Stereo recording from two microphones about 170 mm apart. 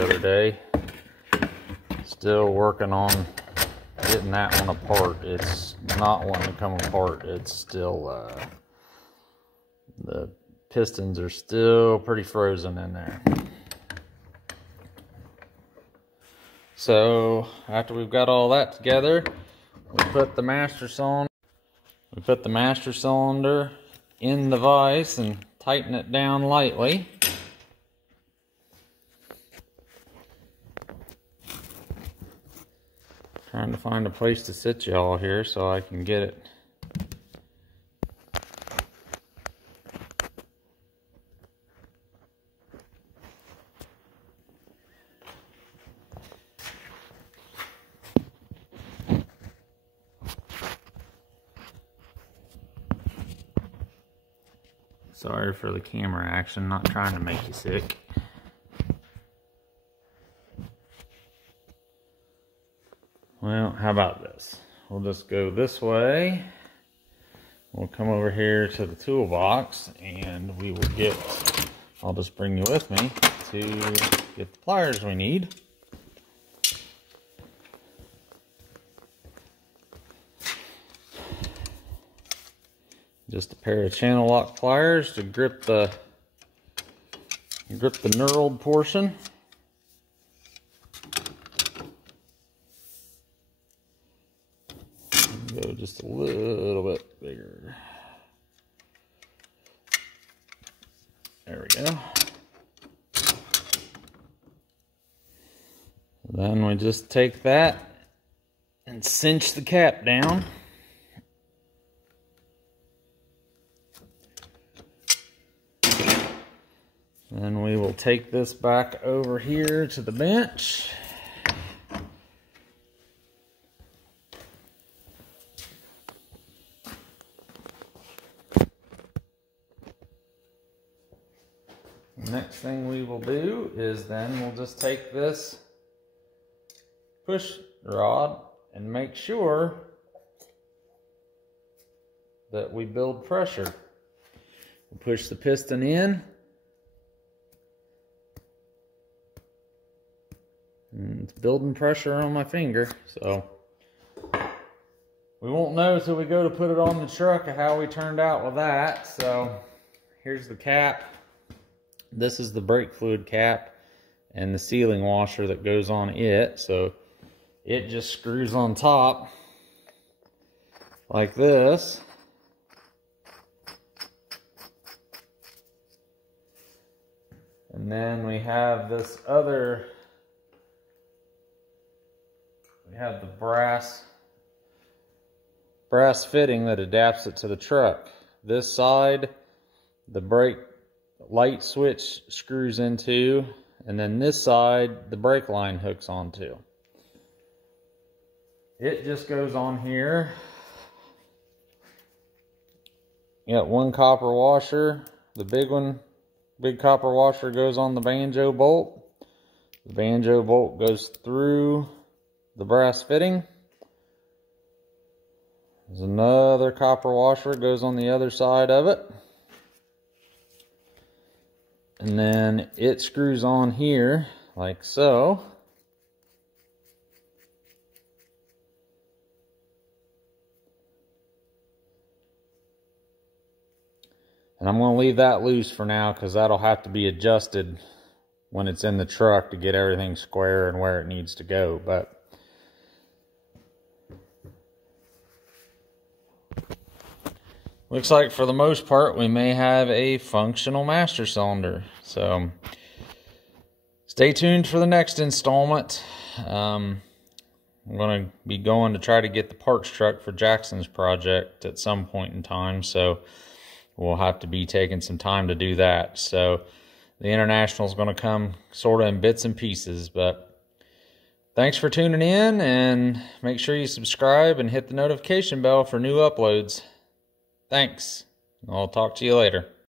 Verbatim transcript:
the other day. Still working on getting that one apart. It's not wanting to come apart. It's still, uh, the pistons are still pretty frozen in there. So after we've got all that together, we put the master cylinder, we put the master cylinder in the vise and tighten it down lightly. Trying to find a place to sit y'all here so I can get it. Sorry for the camera action, not trying to make you sick. Well, how about this? We'll just go this way. We'll come over here to the toolbox and we will get, I'll just bring you with me to get the pliers we need. Just a pair of channel lock pliers to grip the grip the knurled portion. Go just a little bit bigger. There we go. Then we just take that and cinch the cap down. Then we will take this back over here to the bench. Next thing we will do is then we'll just take this push rod and make sure that we build pressure. We'll push the piston in and it's building pressure on my finger, so we won't know until we go to put it on the truck how we turned out with that. So here's the cap. This is the brake fluid cap and the sealing washer that goes on it. So it just screws on top like this. And then we have this other, we have the brass, brass fitting that adapts it to the truck. This side, the brake light switch screws into, and then this side the brake line hooks onto. It just goes on here. You got one copper washer, the big one, big copper washer goes on the banjo bolt. The banjo bolt goes through the brass fitting. There's another copper washer goes on the other side of it. And then it screws on here like so. And I'm going to leave that loose for now because that'll have to be adjusted when it's in the truck to get everything square and where it needs to go. But looks like for the most part we may have a functional master cylinder. So stay tuned for the next installment. Um, I'm going to be going to try to get the parts truck for Jackson's project at some point in time. So we'll have to be taking some time to do that. So the International is going to come sort of in bits and pieces. But thanks for tuning in, and make sure you subscribe and hit the notification bell for new uploads. Thanks. I'll talk to you later.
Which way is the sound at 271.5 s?
Centre (ahead or behind).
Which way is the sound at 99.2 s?
5° right (ahead or behind).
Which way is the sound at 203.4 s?
30° right (ahead or behind).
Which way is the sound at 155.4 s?
25° right (ahead or behind).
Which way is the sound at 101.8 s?
10° right (ahead or behind).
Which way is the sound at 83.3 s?
10° right (ahead or behind).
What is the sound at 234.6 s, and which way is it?
Speech, 30° right (ahead or behind).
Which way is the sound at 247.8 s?
Centre (ahead or behind).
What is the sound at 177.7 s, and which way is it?
Speech, 20° right (ahead or behind).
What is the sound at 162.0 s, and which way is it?
Speech, 45° right (ahead or behind).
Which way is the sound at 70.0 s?
5° right (ahead or behind).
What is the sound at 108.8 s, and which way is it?
Speech, 10° right (ahead or behind).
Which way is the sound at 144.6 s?
55° right (ahead or behind).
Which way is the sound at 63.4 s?
10° right (ahead or behind).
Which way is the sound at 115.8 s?
50° right (ahead or behind).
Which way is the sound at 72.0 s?
15° right (ahead or behind).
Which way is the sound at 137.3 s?
25° right (ahead or behind).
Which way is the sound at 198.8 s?
20° right (ahead or behind).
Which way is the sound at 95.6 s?
15° right (ahead or behind).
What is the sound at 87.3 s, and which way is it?
Speech, 15° right (ahead or behind).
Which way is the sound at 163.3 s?
45° right (ahead or behind).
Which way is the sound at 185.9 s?
35° right (ahead or behind).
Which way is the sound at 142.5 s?
25° right (ahead or behind).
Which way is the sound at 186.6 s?
35° right (ahead or behind).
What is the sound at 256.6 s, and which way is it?
Speech, centre (ahead or behind).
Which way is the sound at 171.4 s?
40° right (ahead or behind).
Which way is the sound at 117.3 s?
10° right (ahead or behind).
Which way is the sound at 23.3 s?
10° right (ahead or behind).